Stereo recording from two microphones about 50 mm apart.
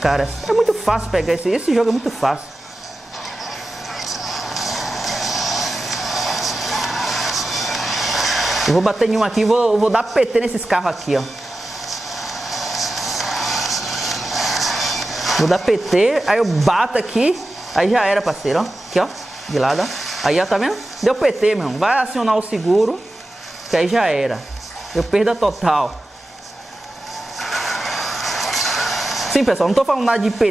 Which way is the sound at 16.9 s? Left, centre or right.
Centre.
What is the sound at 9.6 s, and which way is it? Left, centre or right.
A man's voice, centre.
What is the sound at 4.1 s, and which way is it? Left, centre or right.
Vehicle, centre.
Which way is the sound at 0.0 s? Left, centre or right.
Centre.